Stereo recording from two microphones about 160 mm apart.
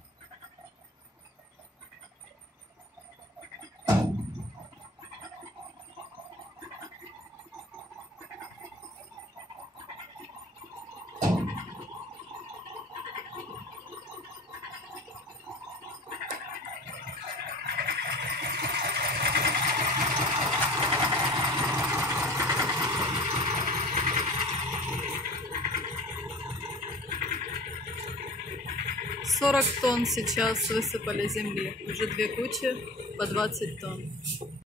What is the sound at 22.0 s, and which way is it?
Engine, 10° right (ahead or behind).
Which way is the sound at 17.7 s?
90° right.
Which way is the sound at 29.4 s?
5° right (ahead or behind).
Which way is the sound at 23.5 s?
35° right (ahead or behind).